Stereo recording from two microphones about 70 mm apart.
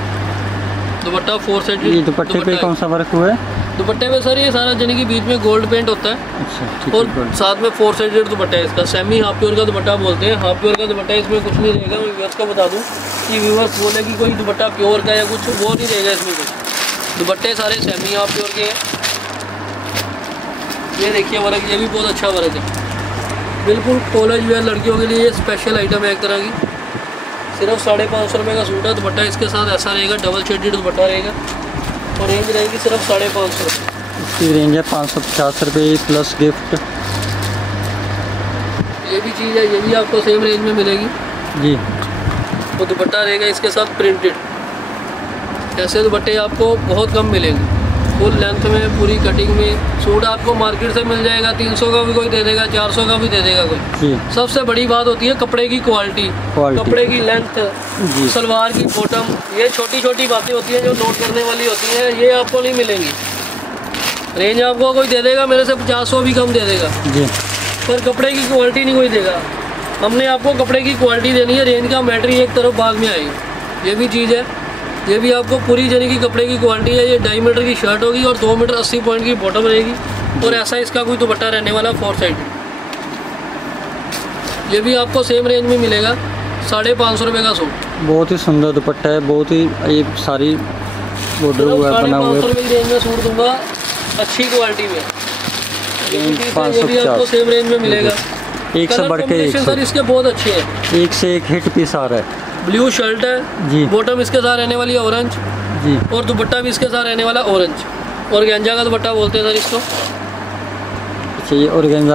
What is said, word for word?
दुपट्टा four side. ये दुपट्टे पे कौन सा वर्क हुआ है? दुपट्टे में सर ये सारा यानी कि बीच में गोल्ड पेंट होता है। अच्छा, और साथ में फोर साइडेड दुपट्टा है इसका। सेमी हाफ प्योर का दुपट्टा बोलते हैं। हाफ प्योर का दुपट्टा इसमें कुछ नहीं रहेगा। मैं व्यूअर्स को बता दूं कि व्यूअर्स बोले कि कोई दुपट्टा प्योर का या कुछ, वो नहीं रहेगा इसमें कुछ। दुपट्टे सारे सेमी हाफ प्योर के हैं। ये देखिए वर्क, ये भी बहुत अच्छा वर्क है। बिल्कुल कॉलेज वेयर लड़कियों के लिए स्पेशल आइटम है एक तरह की। सिर्फ साढ़े पाँच सौ रुपये का सूट है। दुपट्टा इसके साथ ऐसा रहेगा, डबल शेडेड दुपट्टा रहेगा और रेंज रहेगी सिर्फ साढ़े पाँच सौ रुपये। इसकी रेंज है पाँच सौ पचास रुपये प्लस गिफ्ट। ये भी चीज़ है, ये भी आपको सेम रेंज में मिलेगी जी। तो दुपट्टा रहेगा इसके साथ प्रिंटेड। ऐसे दुपट्टे आपको बहुत कम मिलेंगे। फुल लेंथ में पूरी कटिंग में सूट आपको मार्केट से मिल जाएगा। तीन सौ का भी कोई दे देगा, चार सौ का भी दे देगा कोई। सबसे बड़ी बात होती है कपड़े की क्वालिटी, कपड़े की लेंथ, सलवार की बॉटम। ये छोटी छोटी बातें होती हैं जो नोट करने वाली होती हैं। ये आपको नहीं मिलेंगी। रेंज आपको कोई दे देगा मेरे से पचास सौ भी कम दे देगा जी, पर कपड़े की क्वालिटी नहीं कोई देगा। हमने आपको कपड़े की क्वालिटी देनी है। रेंज का मैटर एक तरफ बाद में आएगी। ये भी चीज़ है। ये भी आपको पूरी जनी की कपड़े की क्वालिटी है। ये ढाई मीटर की शर्ट होगी और दो मीटर अस्सी पॉइंट की बॉटम रहेगी और ऐसा इसका कोई दुपट्टा रहने वाला फोर साइड। ये भी आपको सेम रेंज में मिलेगा, साढ़े पाँच सौ रुपये का सूट। बहुत ही सुंदर दुपट्टा है, बहुत ही ये सारी बॉर्डर हुआ बना हुआ है। रुपये की रेंज में सूट दूंगा, अच्छी क्वालिटी में। ये भी आपको सेम रेंज में मिलेगा। एक से बढ़ के एक सर इसके बहुत अच्छे हैं। एक से एक हिट पीस आ रहा है। ब्लू शर्ट है जी, बॉटम इसके साथ रहने वाली है ऑरेंज जी, और दुपट्टा भी इसके साथ रहने वाला ऑरेंज। और गेंजा का दुपट्टा बोलते हैं सर इसको। अच्छा, ये ऑर्गेन्जा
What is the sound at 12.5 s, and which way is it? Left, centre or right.
Speech, left.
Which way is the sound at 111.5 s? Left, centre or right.
Centre.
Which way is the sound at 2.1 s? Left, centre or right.
Centre.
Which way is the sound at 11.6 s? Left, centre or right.
Left.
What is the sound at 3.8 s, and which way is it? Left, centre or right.
Speech, centre.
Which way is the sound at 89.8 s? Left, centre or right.
Centre.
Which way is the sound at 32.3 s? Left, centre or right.
Centre.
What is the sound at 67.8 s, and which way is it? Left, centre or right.
Speech, centre.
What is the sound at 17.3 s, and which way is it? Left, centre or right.
Speech, centre.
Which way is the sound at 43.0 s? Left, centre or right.
Centre.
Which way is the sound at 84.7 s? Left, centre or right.
Centre.